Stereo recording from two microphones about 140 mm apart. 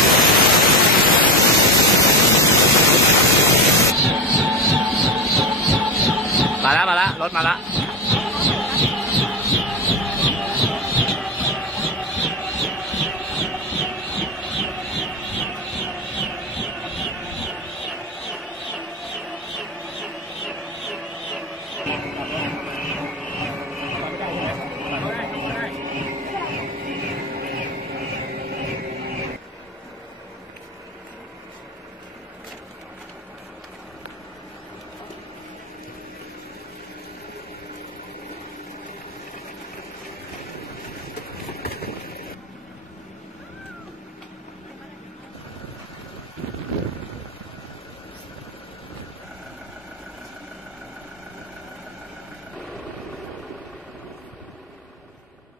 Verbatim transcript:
มาแล้วมาแล้วรถมาแล้ว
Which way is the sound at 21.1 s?
10° left (ahead or behind).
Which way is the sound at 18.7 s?
5° left (ahead or behind).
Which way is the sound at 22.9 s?
Centre (ahead or behind).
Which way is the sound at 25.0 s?
5° left (ahead or behind).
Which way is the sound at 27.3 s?
90° right.